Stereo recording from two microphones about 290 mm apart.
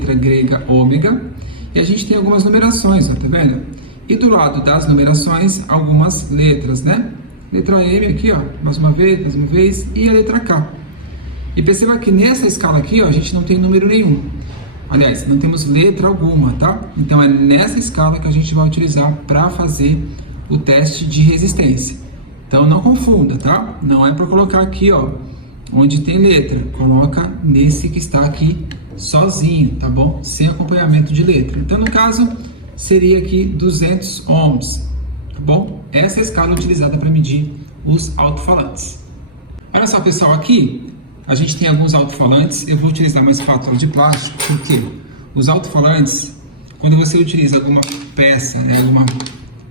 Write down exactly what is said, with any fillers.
letra grega ômega, e a gente tem algumas numerações, ó, tá vendo? E do lado das numerações, algumas letras, né? Letra M aqui, ó, mais uma vez, mais uma vez, e a letra K. E perceba que nessa escala aqui, ó, a gente não tem número nenhum. Aliás, não temos letra alguma, tá? Então é nessa escala que a gente vai utilizar para fazer o teste de resistência. Então não confunda, tá? Não é para colocar aqui, ó, onde tem letra. Coloca nesse que está aqui sozinho, tá bom? Sem acompanhamento de letra. Então no caso seria aqui duzentos ohms, tá bom? Essa é a escala utilizada para medir os alto-falantes. Olha só, pessoal, aqui a gente tem alguns alto-falantes. Eu vou utilizar uma espátula de plástico, porque os alto-falantes, quando você utiliza alguma peça, né, alguma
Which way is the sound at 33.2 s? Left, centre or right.
Centre.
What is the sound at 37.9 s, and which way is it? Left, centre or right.
A man's voice, right.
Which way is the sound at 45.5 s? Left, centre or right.
Centre.